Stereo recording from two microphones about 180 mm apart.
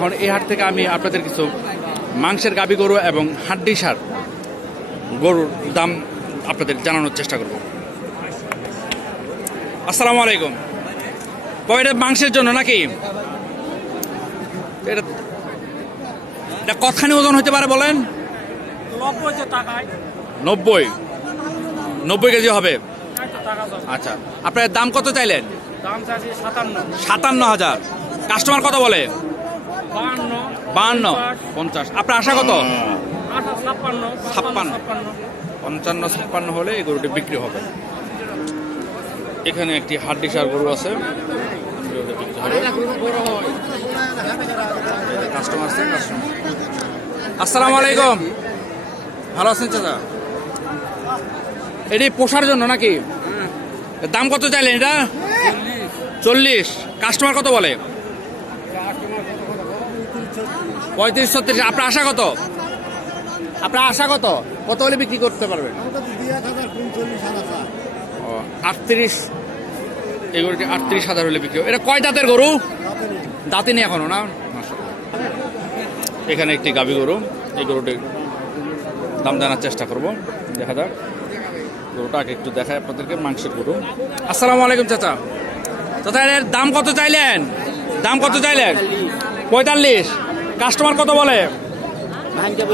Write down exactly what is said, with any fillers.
এখন এই হাট থেকে আমি আপনাদের কিছু মাংসের গাভী গরু এবং হাড্ডি সার গরুর দাম আপনাদের জানানোর চেষ্টা করব। আসসালামু আলাইকুম। এটা মাংসের জন্য নাকি? এটা এটা কতখানি ওজন হতে পারে বলেন? নব্বই নব্বই কেজি হবে। আচ্ছা, আপনার দাম কত চাইলেন? সাতান্ন হাজার। কাস্টমার কত বলে? বাহান্ন পঞ্চাশ। আপনার আশা কত? ছাপ্পান্ন পঞ্চান্ন ছাপ্পান্ন হলে এই গরুটি বিক্রি হবে। এখানে একটি হাড্ডি সার গরু আছে, কাস্টমার আছে। আসসালামু আলাইকুম, ভালো আছেন চাচা? এটি পোষার জন্য নাকি? দাম কত চাইলেন এটা? চল্লিশ। কাস্টমার কত বলে? পঁয়ত্রিশ ছত্রিশ। আপনার আশা কত? আপনার আশা কত? কত হলে বিক্রি করতে পারবেন? আটত্রিশ। এই গরুটি আটত্রিশ হাজার হলে বিক্রি। এটা কয় দাঁতের গরু? দাঁতে নেই এখনো না। এখানে একটি গাভী গরু, এই গরুটির দাম জানার চেষ্টা করব। দেখা যাক গরুটা আগে একটু দেখায় আপনাদেরকে। মাংসের গরু। আসসালামু আলাইকুম চাচা। চাচা এর দাম কত চাইলেন? দাম কত চাইলেন? পঁয়তাল্লিশ। কাস্টমার কত বলে?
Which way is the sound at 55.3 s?
50° left (ahead or behind).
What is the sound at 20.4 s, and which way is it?
A man's voice, centre (ahead or behind).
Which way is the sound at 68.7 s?
15° left (ahead or behind).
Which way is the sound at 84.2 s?
Centre (ahead or behind).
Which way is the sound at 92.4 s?
30° left (ahead or behind).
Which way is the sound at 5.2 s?
Centre (ahead or behind).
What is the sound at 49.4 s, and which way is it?
A man's voice, centre (ahead or behind).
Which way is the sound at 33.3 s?
10° right (ahead or behind).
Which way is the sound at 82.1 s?
Centre (ahead or behind).